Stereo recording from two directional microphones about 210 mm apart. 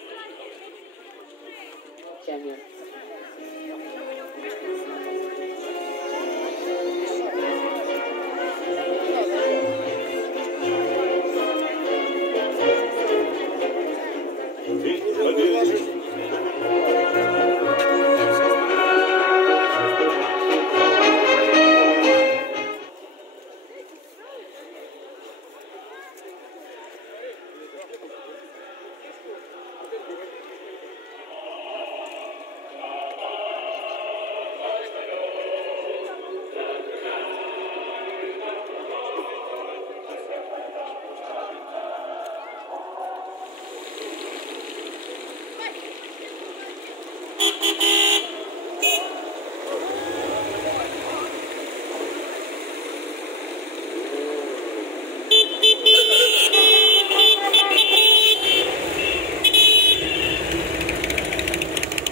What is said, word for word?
Canyon.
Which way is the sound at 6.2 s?
35° left (ahead or behind).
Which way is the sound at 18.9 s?
Centre (ahead or behind).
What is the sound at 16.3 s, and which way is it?
Music, 40° left (ahead or behind).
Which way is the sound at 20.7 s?
45° right (ahead or behind).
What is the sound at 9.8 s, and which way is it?
Music, 35° left (ahead or behind).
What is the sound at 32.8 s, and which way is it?
Music, 35° right (ahead or behind).